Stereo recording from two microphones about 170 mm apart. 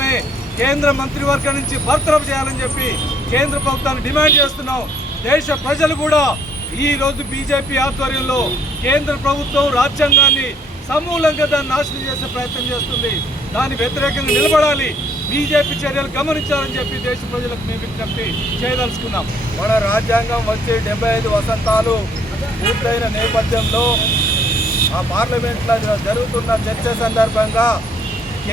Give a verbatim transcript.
కేంద్ర మంత్రివర్గం నుంచి బర్తరఫ్ చేయాలని చెప్పి కేంద్ర ప్రభుత్వాన్ని డిమాండ్ చేస్తున్నాం. దేశ ప్రజలు కూడా ఈ రోజు బీజేపీ ఆధ్వర్యంలో కేంద్ర ప్రభుత్వం రాజ్యాంగాన్ని సమూలంగా దాన్ని నాశనం చేసే ప్రయత్నం చేస్తుంది. దాని వ్యతిరేకంగా నిలబడాలి, బీజేపీ చర్యలు గమనించాలని చెప్పి దేశ ప్రజలకు మేము విజ్ఞప్తి చేయదలుచుకున్నాం. మన రాజ్యాంగం వచ్చి డెబ్బై ఐదు వసంతాలు పూర్తయిన నేపథ్యంలో ఆ పార్లమెంట్లో జరుగుతున్న చర్చ సందర్భంగా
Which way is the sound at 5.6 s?
Centre (ahead or behind).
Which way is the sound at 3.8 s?
5° left (ahead or behind).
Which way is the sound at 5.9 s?
20° left (ahead or behind).